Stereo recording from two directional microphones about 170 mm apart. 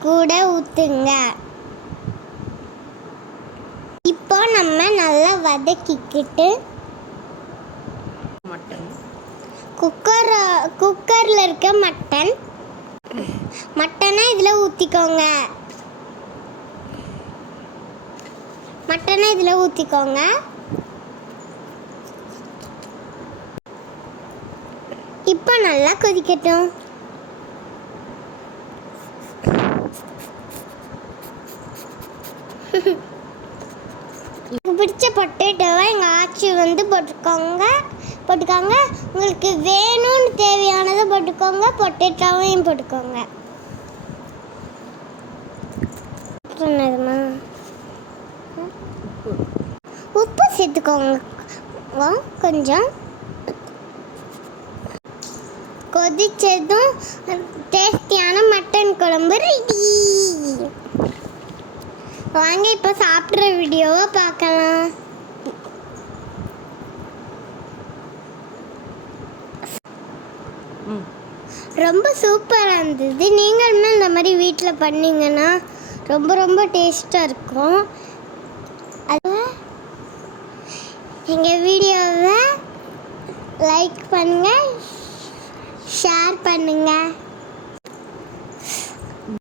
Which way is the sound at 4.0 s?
50° right (ahead or behind).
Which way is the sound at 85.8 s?
65° right (ahead or behind).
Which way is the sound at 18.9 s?
55° right (ahead or behind).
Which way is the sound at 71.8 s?
60° right (ahead or behind).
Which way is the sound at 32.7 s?
55° right (ahead or behind).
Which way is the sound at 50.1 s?
50° right (ahead or behind).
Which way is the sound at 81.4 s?
60° right (ahead or behind).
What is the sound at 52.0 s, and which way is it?
A child's voice, 50° right (ahead or behind).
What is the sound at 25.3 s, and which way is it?
A child's voice, 50° right (ahead or behind).